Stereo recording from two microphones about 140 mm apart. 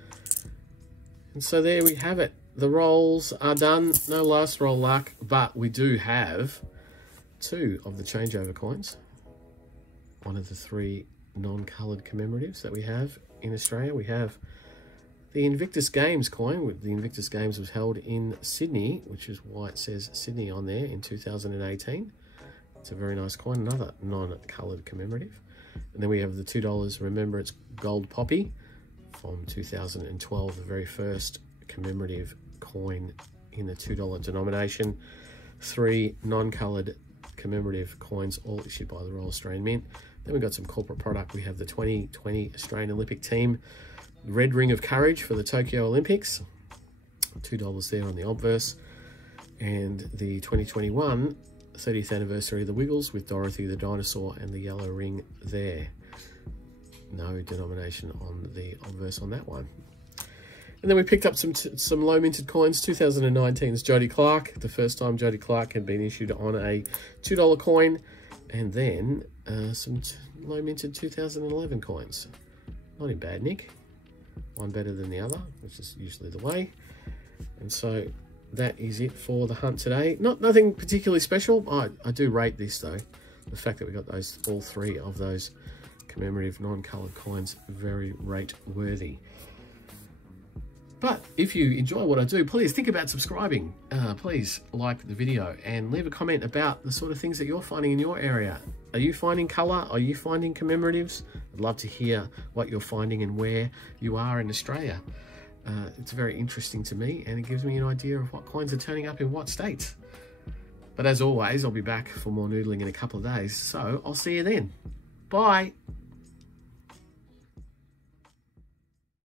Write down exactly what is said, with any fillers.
And so there we have it. The rolls are done. No last roll luck, but we do have two of the changeover coins. One of the three non-coloured commemoratives that we have in Australia. We have the Invictus Games coin. The Invictus Games was held in Sydney, which is why it says Sydney on there, in two thousand eighteen. It's a very nice coin, another non-coloured commemorative. And then we have the two dollars Remembrance Gold Poppy from two thousand twelve, the very first commemorative coin in the two dollar denomination. Three non-coloured commemorative coins, all issued by the Royal Australian Mint. Then we've got some corporate product. We have the twenty twenty Australian Olympic team Red Ring of Courage for the Tokyo Olympics. two dollars there on the obverse. And the twenty twenty-one thirtieth anniversary of the Wiggles with Dorothy the dinosaur and the yellow ring there. No denomination on the obverse on that one. And then we picked up some t some low minted coins. two thousand nineteen's Jody Clark, the first time Jody Clark had been issued on a two dollar coin. And then uh, some t low minted two thousand eleven coins. Not in bad nick. One better than the other, which is usually the way. And so that is it for the hunt today. Not nothing particularly special. I, I do rate this though. The fact that we got those all three of those commemorative non-coloured coins, very rate worthy. But if you enjoy what I do, please think about subscribing. Uh, please like the video and leave a comment about the sort of things that you're finding in your area. Are you finding colour? Are you finding commemoratives? I'd love to hear what you're finding and where you are in Australia. Uh, it's very interesting to me, and it gives me an idea of what coins are turning up in what states. But as always, I'll be back for more noodling in a couple of days, so I'll see you then. Bye!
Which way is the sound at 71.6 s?
25° right (ahead or behind).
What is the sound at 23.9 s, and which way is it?
Speech, 25° right (ahead or behind).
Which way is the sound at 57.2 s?
25° right (ahead or behind).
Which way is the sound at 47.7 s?
25° right (ahead or behind).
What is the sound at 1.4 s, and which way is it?
Speech, 25° right (ahead or behind).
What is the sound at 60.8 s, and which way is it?
Speech, 25° right (ahead or behind).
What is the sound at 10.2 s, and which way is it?
Speech, 25° right (ahead or behind).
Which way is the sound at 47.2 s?
25° right (ahead or behind).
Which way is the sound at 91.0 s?
20° right (ahead or behind).